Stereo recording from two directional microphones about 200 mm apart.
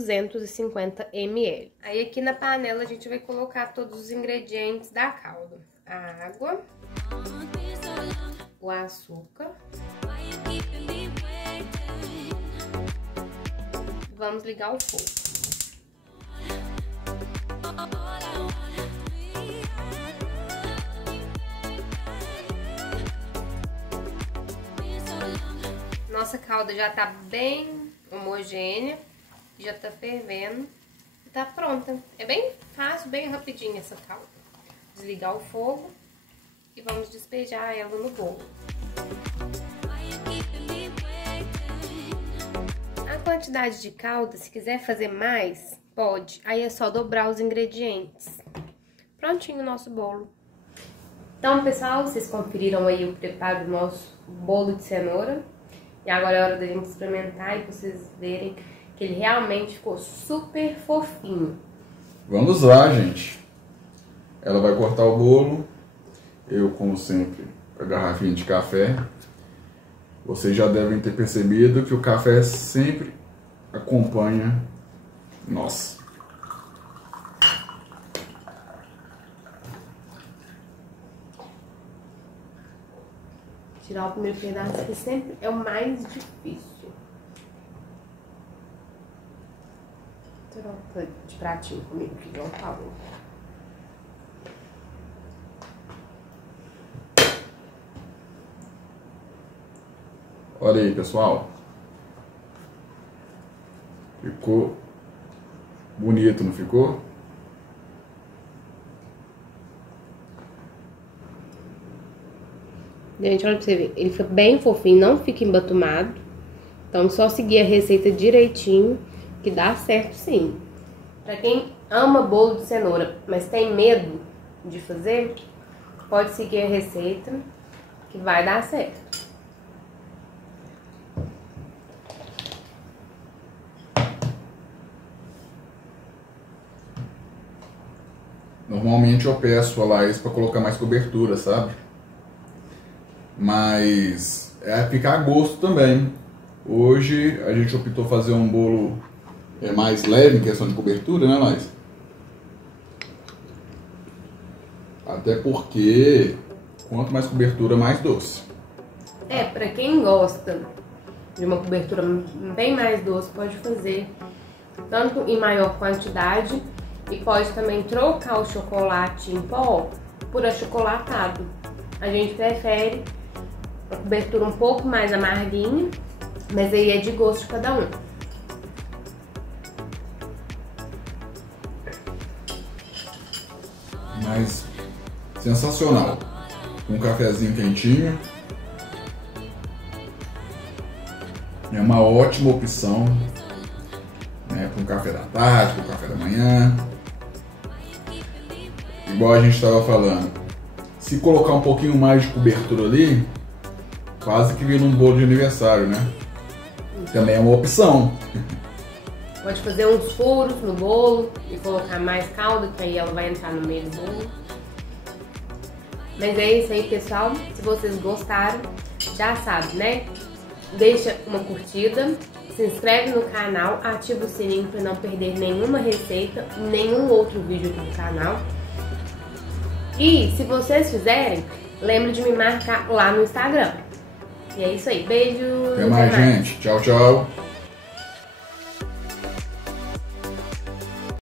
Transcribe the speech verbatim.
duzentos e cinquenta mililitros. Aí aqui na panela a gente vai colocar todos os ingredientes da calda. A água, o açúcar. Vamos ligar o fogo. Nossa calda já tá bem homogênea, já tá fervendo, tá pronta. É bem fácil, bem rapidinho essa calda. Desligar o fogo e vamos despejar ela no bolo. A quantidade de calda, se quiser fazer mais, pode. Aí é só dobrar os ingredientes. Prontinho o nosso bolo. Então, pessoal, vocês conferiram aí o preparo do nosso bolo de cenoura. E agora é hora da gente experimentar e vocês verem que ele realmente ficou super fofinho. Vamos lá, gente. Ela vai cortar o bolo. Eu, como sempre, a garrafinha de café. Vocês já devem ter percebido que o café sempre acompanha nós. Tirar o primeiro pedaço, que sempre é o mais difícil. Vou tirar de pratinho comigo, que não falou. Olha aí, pessoal. Ficou bonito, não ficou? Gente, olha pra você ver, ele fica bem fofinho, não fica embatumado. Então, só seguir a receita direitinho, que dá certo sim. Pra quem ama bolo de cenoura, mas tem medo de fazer, pode seguir a receita, que vai dar certo. Normalmente eu peço a Laís pra colocar mais cobertura, sabe? Mas é ficar a gosto também. Hoje a gente optou fazer um bolo é, mais leve em questão de cobertura, né, Laís? Até porque quanto mais cobertura, mais doce. É, pra quem gosta de uma cobertura bem mais doce, pode fazer tanto em maior quantidade e pode também trocar o chocolate em pó por achocolatado. A gente prefere a cobertura um pouco mais amarguinha, mas aí é de gosto de cada um. Mas sensacional. Um cafezinho quentinho. É uma ótima opção, né, para um café da tarde, para um café da manhã. Igual a gente estava falando, se colocar um pouquinho mais de cobertura ali, quase que vira um bolo de aniversário, né? Também é uma opção. Pode fazer uns furos no bolo e colocar mais calda, que aí ela vai entrar no meio do bolo. Mas é isso aí, pessoal. Se vocês gostaram, já sabe, né? Deixa uma curtida, se inscreve no canal, ativa o sininho para não perder nenhuma receita, nenhum outro vídeo aqui do canal. E se vocês fizerem, lembre de me marcar lá no Instagram. E é isso aí, beijo. Até mais, gente. Tchau, tchau.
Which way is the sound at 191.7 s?
10° right (ahead or behind).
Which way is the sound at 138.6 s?
10° right (ahead or behind).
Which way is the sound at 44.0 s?
55° left (ahead or behind).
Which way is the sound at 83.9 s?
10° left (ahead or behind).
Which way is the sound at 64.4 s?
10° right (ahead or behind).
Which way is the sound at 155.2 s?
20° left (ahead or behind).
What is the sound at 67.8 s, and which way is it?
Speech, 10° right (ahead or behind).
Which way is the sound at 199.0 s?
5° right (ahead or behind).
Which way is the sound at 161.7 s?
10° left (ahead or behind).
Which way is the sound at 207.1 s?
10° right (ahead or behind).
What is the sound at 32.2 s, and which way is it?
Speech, 50° left (ahead or behind).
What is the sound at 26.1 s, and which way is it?
A woman's voice, 50° left (ahead or behind).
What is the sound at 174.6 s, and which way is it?
A woman's voice, 10° left (ahead or behind).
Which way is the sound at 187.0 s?
10° right (ahead or behind).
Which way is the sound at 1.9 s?
50° left (ahead or behind).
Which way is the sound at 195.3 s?
10° right (ahead or behind).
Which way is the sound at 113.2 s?
40° left (ahead or behind).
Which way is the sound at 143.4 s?
10° right (ahead or behind).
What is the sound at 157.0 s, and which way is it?
Speech, 10° right (ahead or behind).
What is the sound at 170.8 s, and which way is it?
A woman's voice, 10° left (ahead or behind).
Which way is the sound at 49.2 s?
55° left (ahead or behind).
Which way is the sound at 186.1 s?
Centre (ahead or behind).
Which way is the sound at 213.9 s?
Centre (ahead or behind).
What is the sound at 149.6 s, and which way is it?
A man's voice, 20° left (ahead or behind).